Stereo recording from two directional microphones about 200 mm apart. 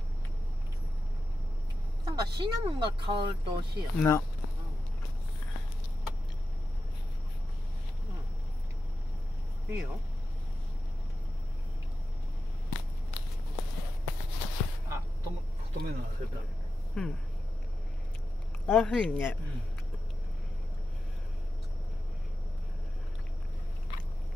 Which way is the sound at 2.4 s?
25° right (ahead or behind).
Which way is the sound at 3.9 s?
15° left (ahead or behind).